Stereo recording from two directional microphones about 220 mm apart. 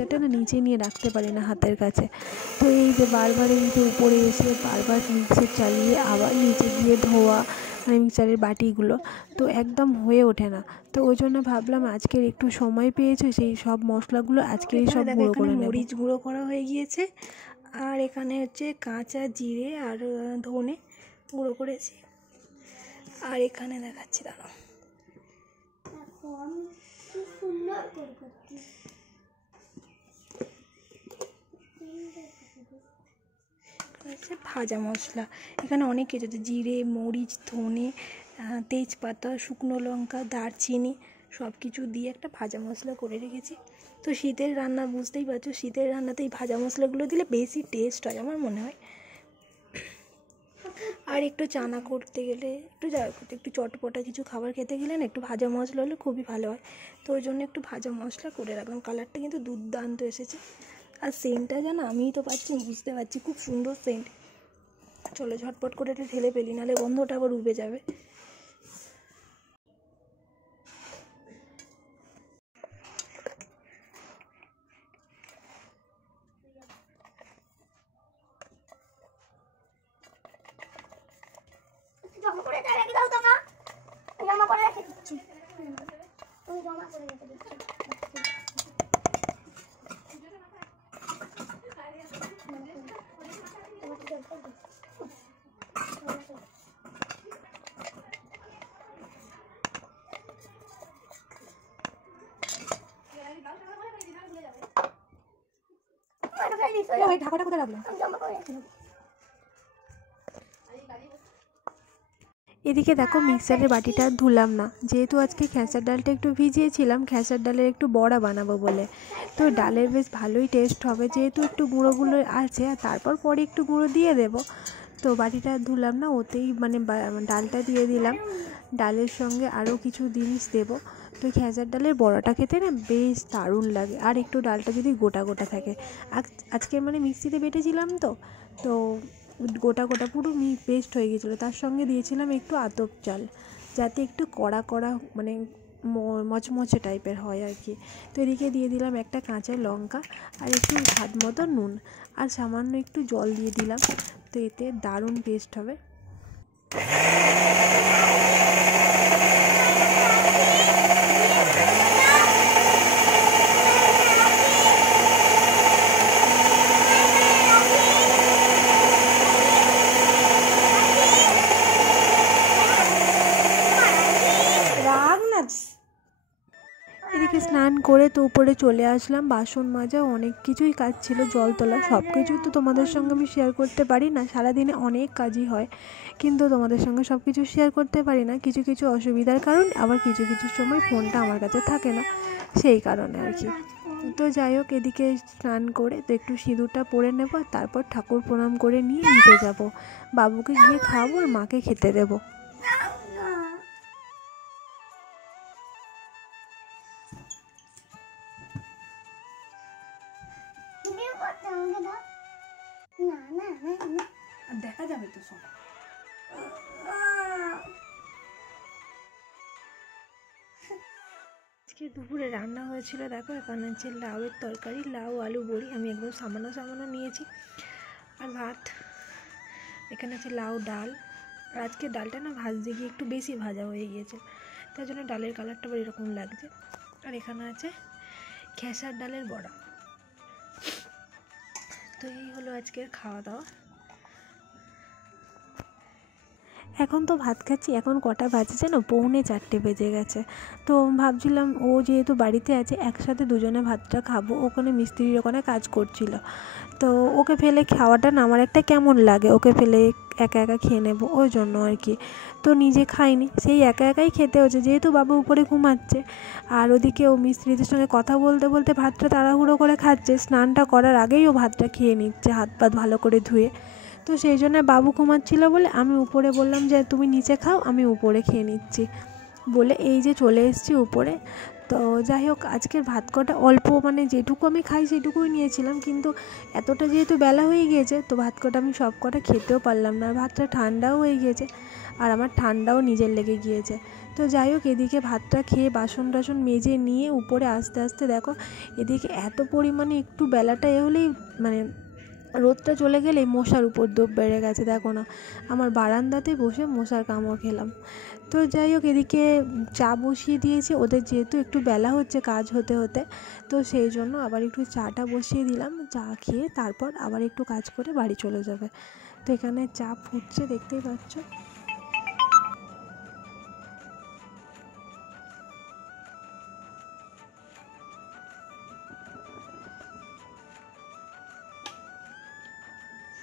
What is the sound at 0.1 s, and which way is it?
A woman's voice, 40° left (ahead or behind).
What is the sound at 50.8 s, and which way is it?
A woman's voice, 5° right (ahead or behind).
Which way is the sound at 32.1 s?
Centre (ahead or behind).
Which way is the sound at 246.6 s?
40° left (ahead or behind).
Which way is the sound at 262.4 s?
40° left (ahead or behind).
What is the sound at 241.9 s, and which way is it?
Speech, 10° right (ahead or behind).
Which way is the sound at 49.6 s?
5° right (ahead or behind).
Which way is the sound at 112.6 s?
45° left (ahead or behind).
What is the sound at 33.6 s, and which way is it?
A woman's voice, 5° right (ahead or behind).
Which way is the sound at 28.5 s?
5° left (ahead or behind).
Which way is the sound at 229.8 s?
Centre (ahead or behind).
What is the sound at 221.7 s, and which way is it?
Speech, centre (ahead or behind).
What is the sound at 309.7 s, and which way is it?
Speech, 40° left (ahead or behind).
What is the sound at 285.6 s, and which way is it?
A woman's voice, 35° left (ahead or behind).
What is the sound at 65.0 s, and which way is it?
Speech, 5° right (ahead or behind).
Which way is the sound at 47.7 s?
Centre (ahead or behind).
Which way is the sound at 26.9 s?
Centre (ahead or behind).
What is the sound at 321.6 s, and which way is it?
Music, 40° left (ahead or behind).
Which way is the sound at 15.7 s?
Centre (ahead or behind).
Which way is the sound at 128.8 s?
35° left (ahead or behind).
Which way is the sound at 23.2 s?
Centre (ahead or behind).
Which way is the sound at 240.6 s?
Centre (ahead or behind).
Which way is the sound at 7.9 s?
45° left (ahead or behind).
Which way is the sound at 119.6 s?
35° left (ahead or behind).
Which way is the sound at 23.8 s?
Centre (ahead or behind).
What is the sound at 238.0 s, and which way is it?
Speech, centre (ahead or behind).